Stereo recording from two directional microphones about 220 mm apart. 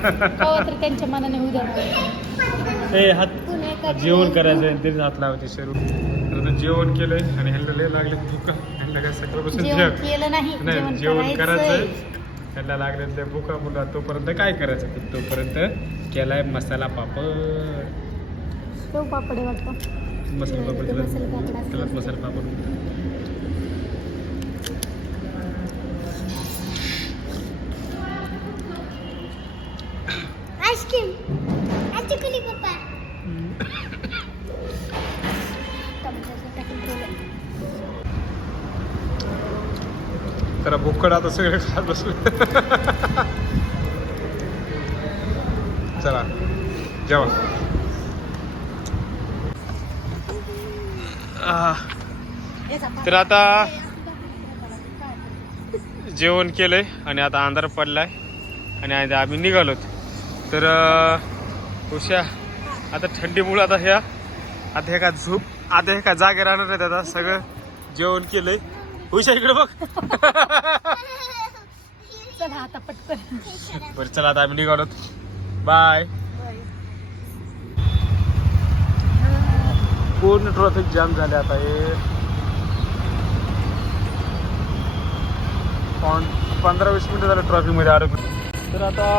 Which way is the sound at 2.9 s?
90° right.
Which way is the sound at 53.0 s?
5° right (ahead or behind).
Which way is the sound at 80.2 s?
Centre (ahead or behind).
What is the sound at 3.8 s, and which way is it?
A man's voice, 35° right (ahead or behind).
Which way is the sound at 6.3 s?
5° right (ahead or behind).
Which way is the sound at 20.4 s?
10° right (ahead or behind).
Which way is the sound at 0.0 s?
10° right (ahead or behind).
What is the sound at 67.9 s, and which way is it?
Speech, 25° right (ahead or behind).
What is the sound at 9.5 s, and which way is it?
A woman's voice, 5° right (ahead or behind).